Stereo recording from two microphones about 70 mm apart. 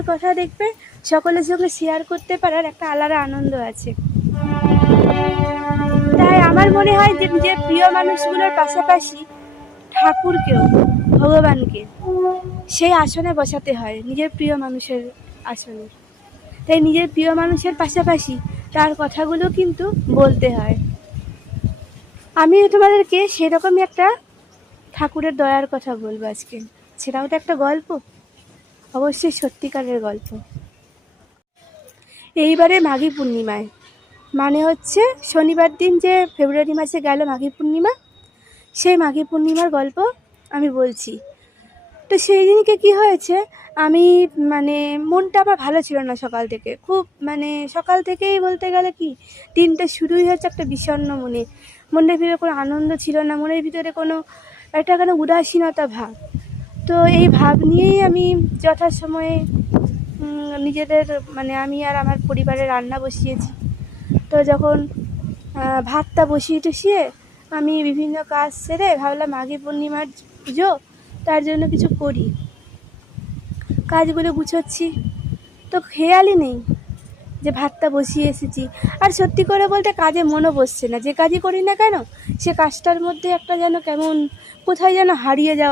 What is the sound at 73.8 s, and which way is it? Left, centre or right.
A woman's voice, right.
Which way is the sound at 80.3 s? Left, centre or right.
Right.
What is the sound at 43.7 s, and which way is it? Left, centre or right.
Speech, right.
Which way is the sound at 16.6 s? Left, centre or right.
Right.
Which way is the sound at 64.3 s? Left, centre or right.
Right.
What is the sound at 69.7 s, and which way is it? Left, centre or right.
A woman's voice, right.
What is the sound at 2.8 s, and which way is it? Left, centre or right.
Speech, right.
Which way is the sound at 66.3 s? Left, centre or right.
Right.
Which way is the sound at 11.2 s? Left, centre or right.
Right.